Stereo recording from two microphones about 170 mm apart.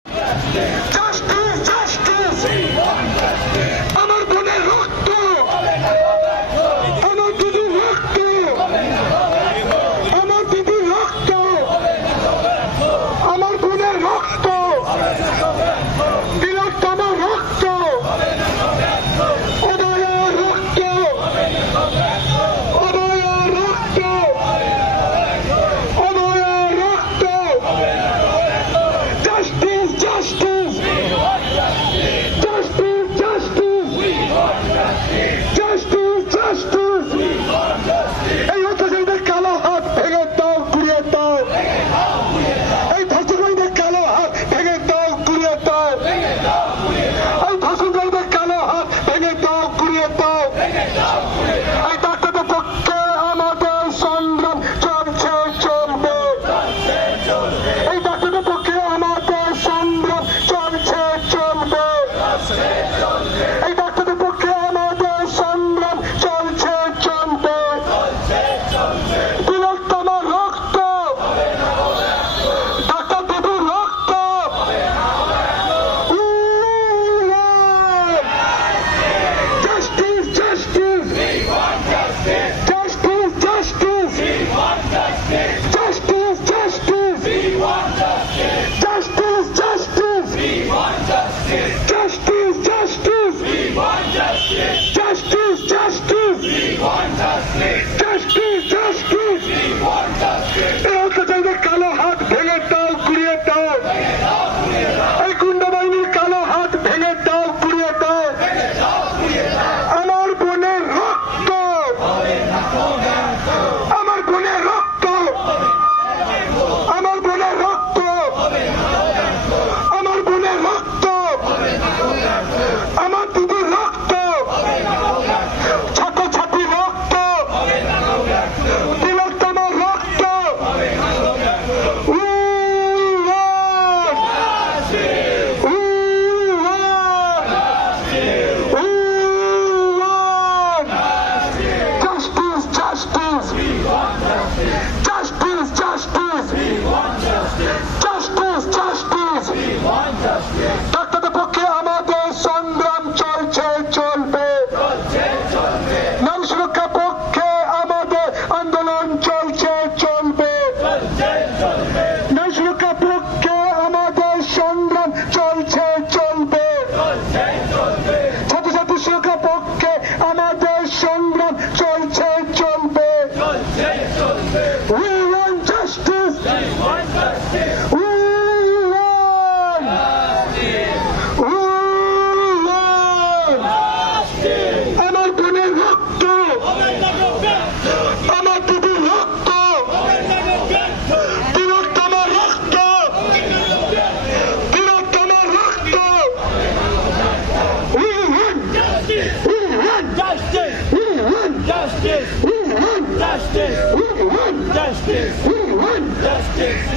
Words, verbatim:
আমার বোনের রক্ত, আমার দিদির রক্ত, আমার দিদির রক্ত, আমার বোনের রক্ত, বীরত্তম রক্ত, অভয়ার রক্ত, অভয়ার রক্ত, অভয়ার রক্ত, justice justice justice justice justice এই অত্যাচারীদের কালো হাত ভেঙে দাও, ঘুরিয়ে দাও, এই ধর্ষণকারীদের কালো হাত ভেঙে দাও, ঘুরিয়ে দাও, এই ধর্ষণকারীদের কালো হাত ভেঙে দাও, ঘুরিয়ে দাও। এই ডাক্তারদের পক্ষে আমাদের সংগ্রাম চলছে, চলবে। এই ডাক্তারদের পক্ষে আমাদের সংগ্রাম চলছে, চলবে। এই ডাক্তারদের পক্ষে আমাদের সংগ্রাম চলছে, চলবে। বীরত্তম রক্ত, ডাক্তার দিদির রক্ত, justice justice justice justice justice justice justice justice justice justice justice justice justice justice এই অত্যাচারীদের কালো হাত ভেঙে দাও, ঘুরিয়ে দাও, এই গুন্ডা বাহিনীর কালো হাত ভেঙে দাও, ঘুরিয়ে দাও। আমার বোনের রক্ত, আমার বোনের রক্ত, আমার বোনের রক্ত, আমার বোনের রক্ত, আমার দিদির রক্ত, ছাত্রছাত্রীর রক্ত, বীরত্তম রক্ত, justice justice justice justice justice justice ডাক্তারদের পক্ষে আমাদের সংগ্রাম চলছে, চলবে। নারী সুরক্ষার পক্ষে আমাদের আন্দোলন চলছে, চলবে। নারী সুরক্ষার পক্ষে আমাদের সংগ্রাম চলছে, চলবে। ছাত্রছাত্রী সুরক্ষার পক্ষে আমাদের সংগ্রাম চলছে, চলবে। We want justice. We want. We want. আমার বোনের রক্ত, আমার দিদির রক্ত, বীরত্তম রক্ত, বীরত্তম রক্ত। We want. We want justice. We want justice. We want justice. We want justice. We want justice.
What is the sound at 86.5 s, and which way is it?
Beatboxing, 55° left (ahead or behind).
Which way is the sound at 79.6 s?
90° left.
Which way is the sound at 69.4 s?
5° right (ahead or behind).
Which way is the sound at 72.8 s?
5° right (ahead or behind).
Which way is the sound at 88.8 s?
20° left (ahead or behind).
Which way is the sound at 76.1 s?
45° left (ahead or behind).